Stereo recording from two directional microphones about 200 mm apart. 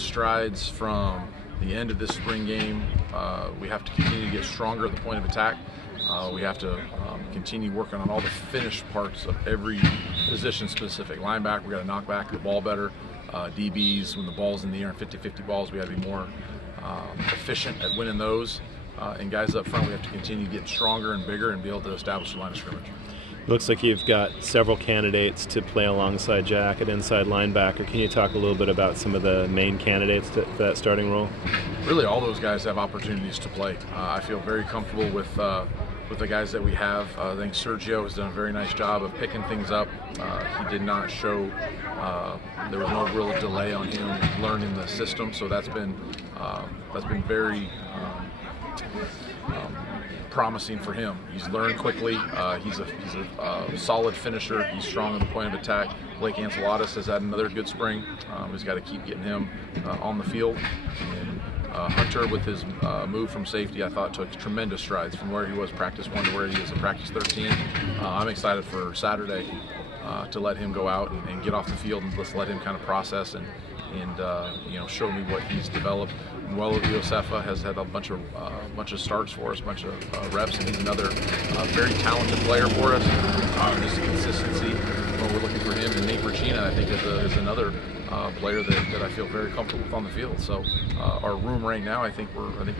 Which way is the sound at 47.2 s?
Centre (ahead or behind).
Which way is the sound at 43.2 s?
Centre (ahead or behind).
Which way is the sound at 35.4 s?
Centre (ahead or behind).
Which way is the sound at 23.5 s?
30° right (ahead or behind).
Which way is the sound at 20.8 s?
10° right (ahead or behind).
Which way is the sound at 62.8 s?
Centre (ahead or behind).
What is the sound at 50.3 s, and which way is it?
Speech, 5° right (ahead or behind).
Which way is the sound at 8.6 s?
5° right (ahead or behind).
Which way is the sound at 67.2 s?
Centre (ahead or behind).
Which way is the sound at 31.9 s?
Centre (ahead or behind).